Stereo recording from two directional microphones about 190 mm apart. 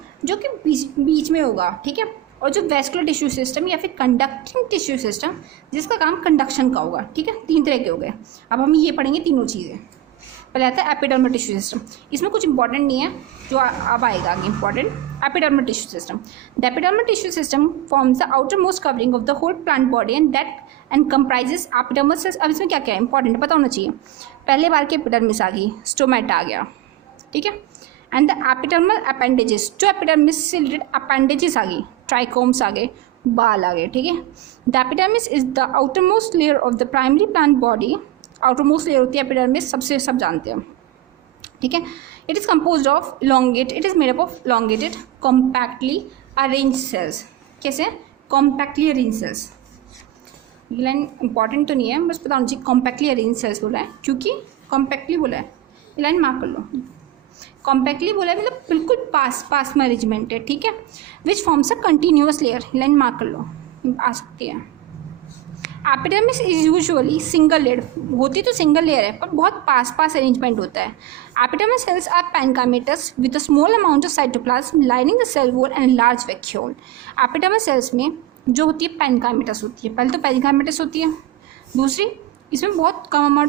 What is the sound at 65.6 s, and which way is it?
A woman's voice, 60° right (ahead or behind).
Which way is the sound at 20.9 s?
55° right (ahead or behind).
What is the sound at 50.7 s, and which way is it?
A woman's voice, 60° right (ahead or behind).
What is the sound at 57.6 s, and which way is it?
A woman's voice, 60° right (ahead or behind).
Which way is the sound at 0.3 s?
55° right (ahead or behind).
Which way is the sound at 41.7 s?
60° right (ahead or behind).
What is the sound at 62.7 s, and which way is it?
A woman's voice, 60° right (ahead or behind).